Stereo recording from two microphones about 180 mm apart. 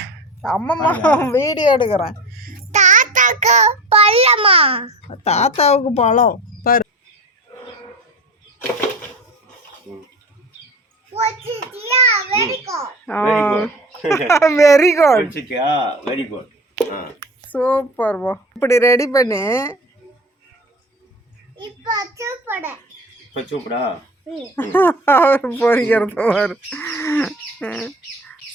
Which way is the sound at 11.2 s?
35° right (ahead or behind).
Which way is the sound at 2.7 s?
45° right (ahead or behind).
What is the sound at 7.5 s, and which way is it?
Wild animals, 25° left (ahead or behind).